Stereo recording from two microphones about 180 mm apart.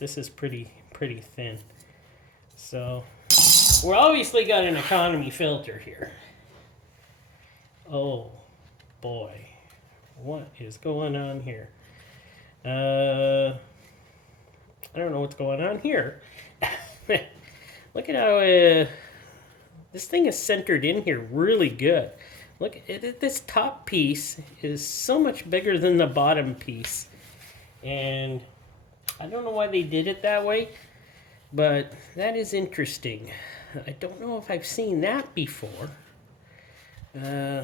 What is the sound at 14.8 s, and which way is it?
Speech, 45° left (ahead or behind).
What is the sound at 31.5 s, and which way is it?
Speech, 55° left (ahead or behind).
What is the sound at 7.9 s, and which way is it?
Speech, 45° left (ahead or behind).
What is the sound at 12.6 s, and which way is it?
Speech, 45° left (ahead or behind).